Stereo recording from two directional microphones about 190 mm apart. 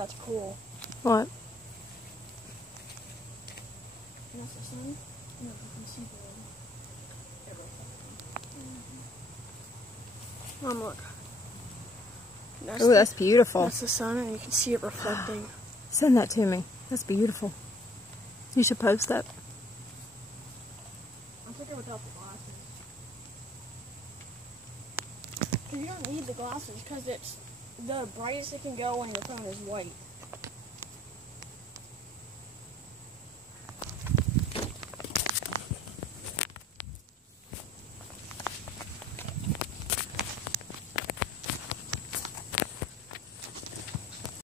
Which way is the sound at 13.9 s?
5° right (ahead or behind).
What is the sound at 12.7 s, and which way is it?
Speech, 20° left (ahead or behind).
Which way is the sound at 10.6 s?
15° left (ahead or behind).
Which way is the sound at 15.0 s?
15° left (ahead or behind).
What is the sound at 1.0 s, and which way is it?
Speech, 15° left (ahead or behind).